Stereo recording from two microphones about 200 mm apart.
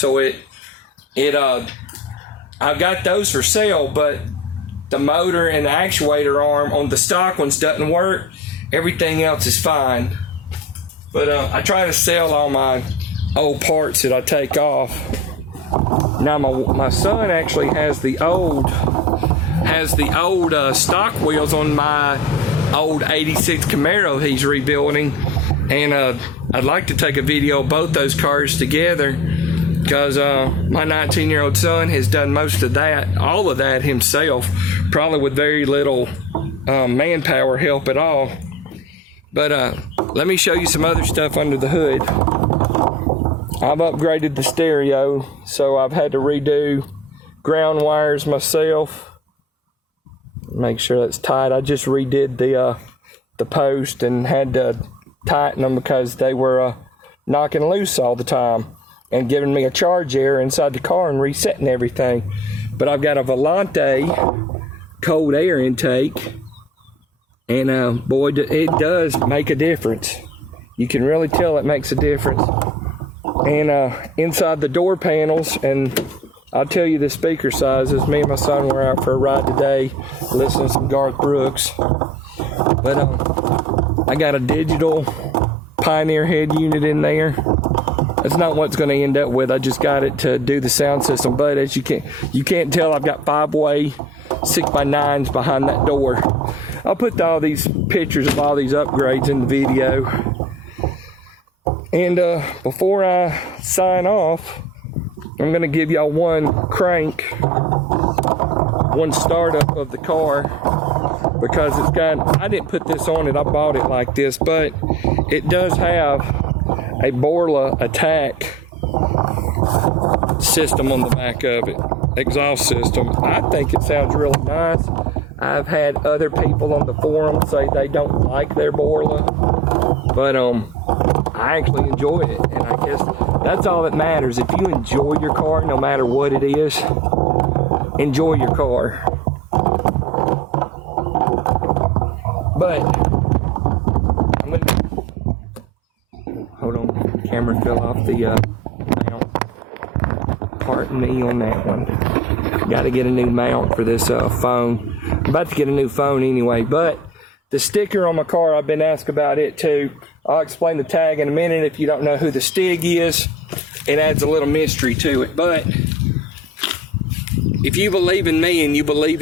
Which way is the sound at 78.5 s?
25° left (ahead or behind).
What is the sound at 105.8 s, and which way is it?
Speech, 25° left (ahead or behind).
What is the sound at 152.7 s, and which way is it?
Speech, 30° left (ahead or behind).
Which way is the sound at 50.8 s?
25° left (ahead or behind).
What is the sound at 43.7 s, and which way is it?
Speech, 15° right (ahead or behind).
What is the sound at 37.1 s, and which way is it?
Speech, 25° left (ahead or behind).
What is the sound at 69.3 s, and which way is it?
Speech, 15° right (ahead or behind).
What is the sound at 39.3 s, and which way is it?
Speech, 20° left (ahead or behind).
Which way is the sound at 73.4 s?
25° left (ahead or behind).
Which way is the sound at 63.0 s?
25° left (ahead or behind).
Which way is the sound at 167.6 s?
30° left (ahead or behind).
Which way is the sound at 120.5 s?
25° left (ahead or behind).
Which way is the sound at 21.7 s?
20° left (ahead or behind).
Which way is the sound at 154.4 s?
25° left (ahead or behind).